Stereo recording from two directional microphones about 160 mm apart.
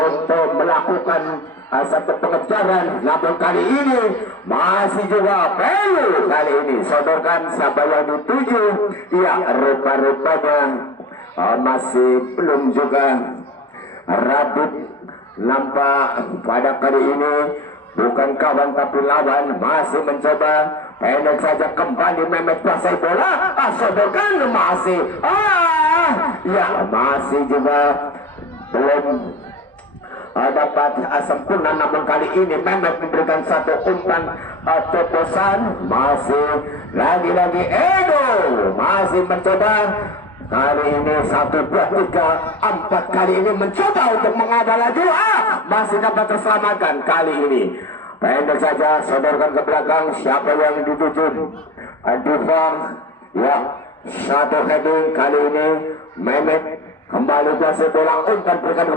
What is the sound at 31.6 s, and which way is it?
Speech, 10° left (ahead or behind).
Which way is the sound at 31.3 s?
25° left (ahead or behind).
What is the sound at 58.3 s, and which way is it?
Speech, 15° left (ahead or behind).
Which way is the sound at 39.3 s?
10° left (ahead or behind).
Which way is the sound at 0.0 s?
15° left (ahead or behind).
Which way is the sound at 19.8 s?
15° left (ahead or behind).